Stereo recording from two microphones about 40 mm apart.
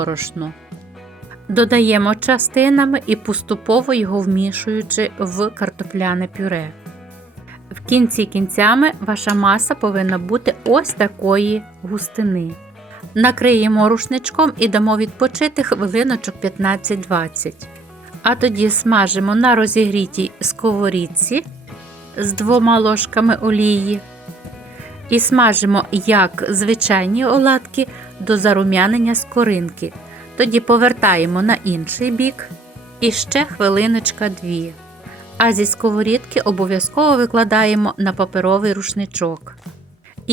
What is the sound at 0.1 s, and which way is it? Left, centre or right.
Speech, right.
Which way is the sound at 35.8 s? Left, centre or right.
Right.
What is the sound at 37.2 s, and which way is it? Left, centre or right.
Speech, right.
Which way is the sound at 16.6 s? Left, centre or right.
Right.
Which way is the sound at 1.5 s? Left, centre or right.
Right.